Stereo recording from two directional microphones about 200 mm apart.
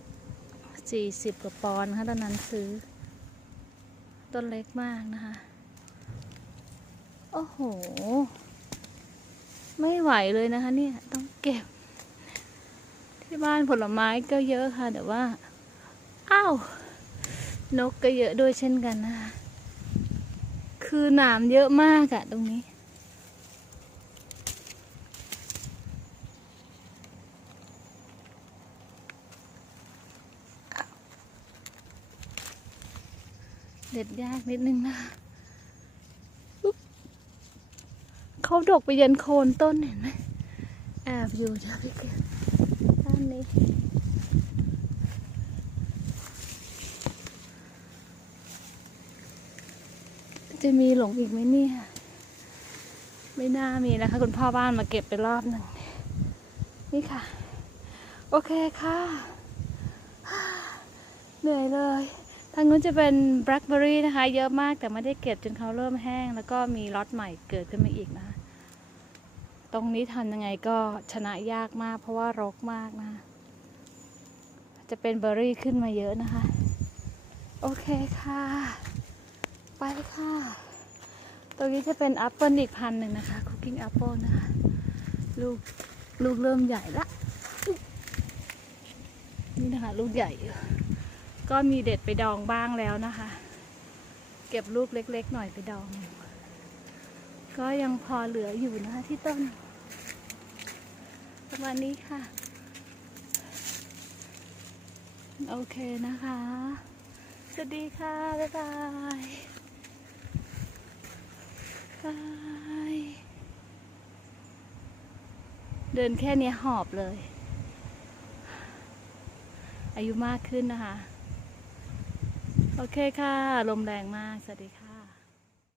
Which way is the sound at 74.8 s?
Centre (ahead or behind).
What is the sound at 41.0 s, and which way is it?
Speech, 10° left (ahead or behind).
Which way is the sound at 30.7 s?
20° right (ahead or behind).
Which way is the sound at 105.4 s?
Centre (ahead or behind).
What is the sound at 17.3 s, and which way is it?
Speech, 5° left (ahead or behind).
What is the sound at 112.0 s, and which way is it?
Speech, 5° right (ahead or behind).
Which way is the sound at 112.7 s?
Centre (ahead or behind).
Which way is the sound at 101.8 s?
Centre (ahead or behind).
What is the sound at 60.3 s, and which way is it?
Crow, 10° left (ahead or behind).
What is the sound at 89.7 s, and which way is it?
Speech, centre (ahead or behind).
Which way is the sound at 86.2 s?
10° left (ahead or behind).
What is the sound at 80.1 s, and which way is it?
Speech, 25° left (ahead or behind).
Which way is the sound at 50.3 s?
30° left (ahead or behind).